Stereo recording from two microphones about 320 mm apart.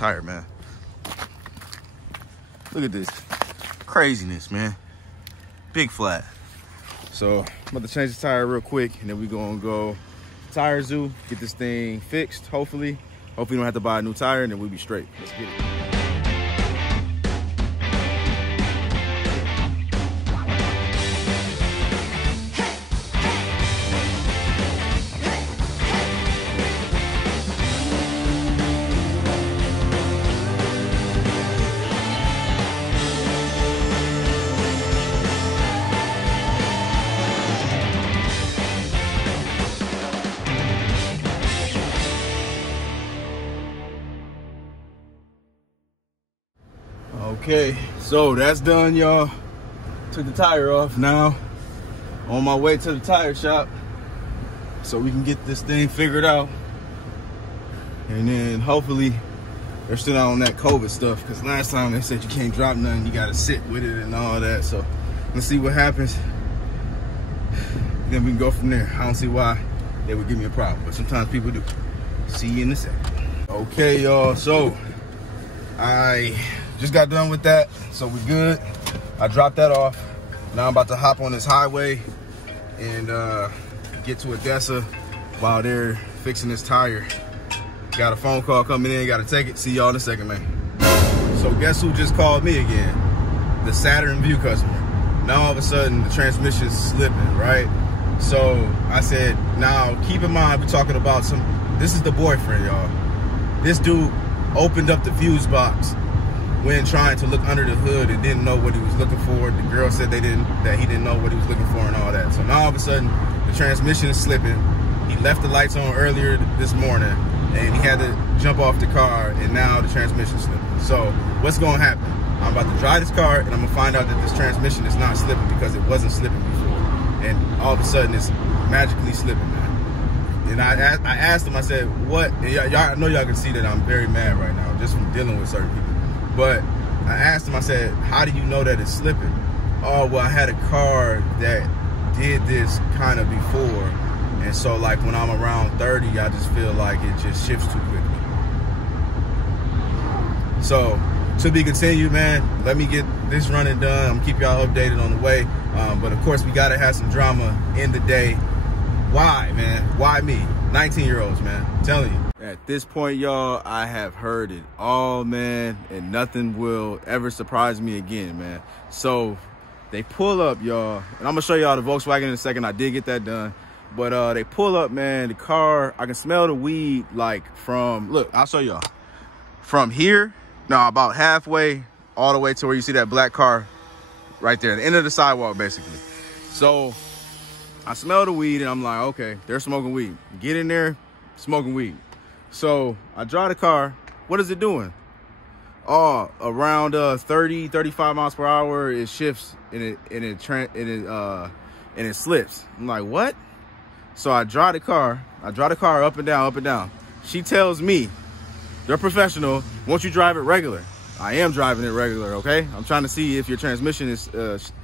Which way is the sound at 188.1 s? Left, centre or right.
Centre.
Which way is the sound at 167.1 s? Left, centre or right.
Centre.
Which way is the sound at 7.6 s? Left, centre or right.
Centre.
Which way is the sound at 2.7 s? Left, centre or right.
Centre.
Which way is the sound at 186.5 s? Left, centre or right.
Right.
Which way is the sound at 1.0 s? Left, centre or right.
Centre.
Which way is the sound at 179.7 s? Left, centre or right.
Centre.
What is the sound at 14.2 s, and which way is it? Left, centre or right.
Music, centre.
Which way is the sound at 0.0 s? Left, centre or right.
Centre.